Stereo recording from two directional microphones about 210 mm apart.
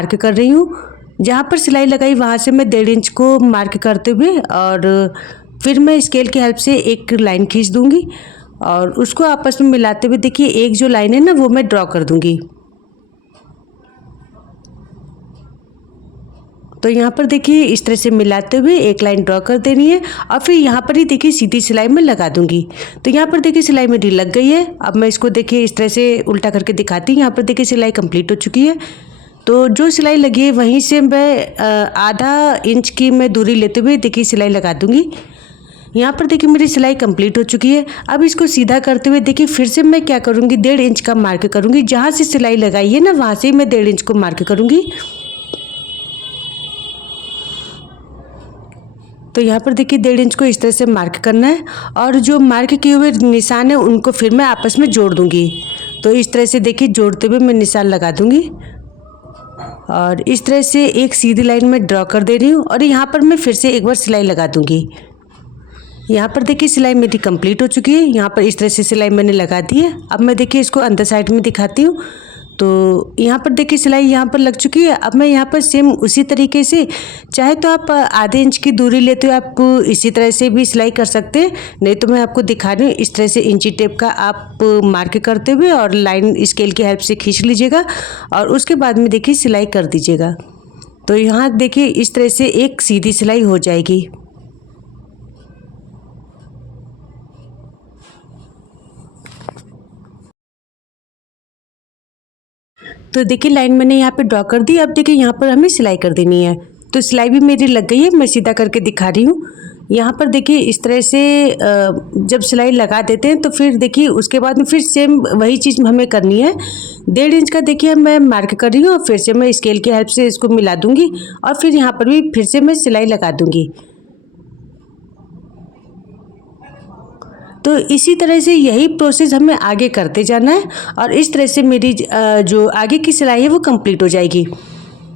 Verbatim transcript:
Mark कर रही हूँ। जहाँ पर सिलाई लगाई वहाँ से मैं डेढ़ इंच को मार्क करते हुए और फिर मैं स्केल की हेल्प से एक लाइन खींच दूँगी और उसको आपस में मिलाते हुए देखिए एक जो लाइन है ना वो मैं ड्रॉ कर दूँगी। तो यहाँ पर देखिए इस तरह से मिलाते हुए एक लाइन ड्रॉ कर देनी है और फिर यहाँ पर ही देखिए सीधी सिलाई में लगा दूंगी। तो यहाँ पर देखिए सिलाई मेरी लग गई है। अब मैं इसको देखिए इस तरह से उल्टा करके दिखाती हूँ। यहाँ पर देखिए सिलाई कंप्लीट हो चुकी है। तो जो सिलाई लगी है वहीं से मैं आधा इंच की मैं दूरी लेते हुए देखिए सिलाई लगा दूँगी। यहाँ पर देखिए मेरी सिलाई कंप्लीट हो चुकी है। अब इसको सीधा करते हुए देखिए फिर से मैं क्या करूँगी, डेढ़ इंच का मार्क करूँगी। जहाँ से सिलाई लगाई है ना वहाँ से मैं डेढ़ इंच को मार्क करूँगी। तो यहाँ पर देखिए डेढ़ इंच को इस तरह से मार्क करना है और जो मार्क किए हुए निशान है उनको फिर मैं आपस में जोड़ दूँगी। तो इस तरह से देखिए जोड़ते हुए मैं निशान लगा दूँगी और इस तरह से एक सीधी लाइन में ड्रॉ कर दे रही हूँ और यहाँ पर मैं फिर से एक बार सिलाई लगा दूँगी। यहाँ पर देखिए सिलाई मेरी कंप्लीट हो चुकी है। यहाँ पर इस तरह से सिलाई मैंने लगा दी है। अब मैं देखिए इसको अंदर साइड में दिखाती हूँ। तो यहाँ पर देखिए सिलाई यहाँ पर लग चुकी है। अब मैं यहाँ पर सेम उसी तरीके से चाहे तो आप आधे इंच की दूरी लेते हो, आप इसी तरह से भी सिलाई कर सकते हैं। नहीं तो मैं आपको दिखा रही हूँ इस तरह से इंची टेप का आप मार्क करते हुए और लाइन स्केल की हेल्प से खींच लीजिएगा और उसके बाद में देखिए सिलाई कर दीजिएगा। तो यहाँ देखिए इस तरह से एक सीधी सिलाई हो जाएगी। तो देखिए लाइन मैंने यहाँ पे ड्रॉ कर दी। अब देखिए यहाँ पर हमें सिलाई कर देनी है। तो सिलाई भी मेरी लग गई है। मैं सीधा करके दिखा रही हूँ। यहाँ पर देखिए इस तरह से जब सिलाई लगा देते हैं तो फिर देखिए उसके बाद में फिर सेम वही चीज़ हमें करनी है। डेढ़ इंच का देखिए मैं मार्क कर रही हूँ और फिर से मैं स्केल की हेल्प से इसको मिला दूँगी और फिर यहाँ पर भी फिर से मैं सिलाई लगा दूँगी। तो इसी तरह से यही प्रोसेस हमें आगे करते जाना है और इस तरह से मेरी जो आगे की सिलाई है वो कंप्लीट हो जाएगी।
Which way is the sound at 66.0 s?
50° left (ahead or behind).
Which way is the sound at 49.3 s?
45° left (ahead or behind).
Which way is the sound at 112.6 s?
40° left (ahead or behind).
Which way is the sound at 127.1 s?
40° left (ahead or behind).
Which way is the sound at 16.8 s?
45° left (ahead or behind).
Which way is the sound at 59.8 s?
45° left (ahead or behind).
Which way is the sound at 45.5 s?
45° left (ahead or behind).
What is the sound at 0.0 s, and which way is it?
A woman's voice, 45° left (ahead or behind).